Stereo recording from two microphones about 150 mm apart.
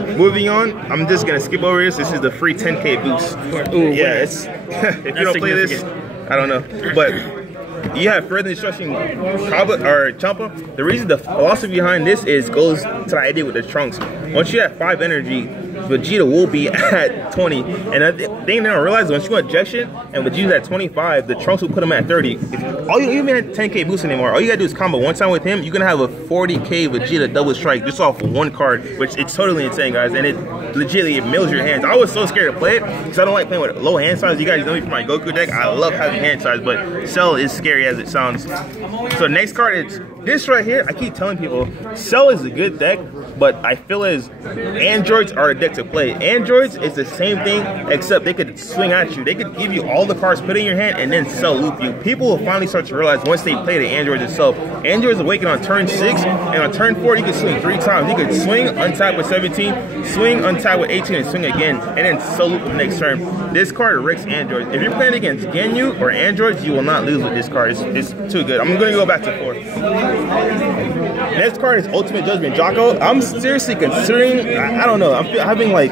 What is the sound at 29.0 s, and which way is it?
Speech, 10° left (ahead or behind).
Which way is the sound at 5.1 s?
Centre (ahead or behind).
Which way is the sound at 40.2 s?
10° left (ahead or behind).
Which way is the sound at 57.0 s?
20° left (ahead or behind).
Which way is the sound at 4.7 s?
15° right (ahead or behind).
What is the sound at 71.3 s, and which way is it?
Speech, 30° right (ahead or behind).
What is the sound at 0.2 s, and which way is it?
Speech, 25° right (ahead or behind).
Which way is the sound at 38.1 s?
Centre (ahead or behind).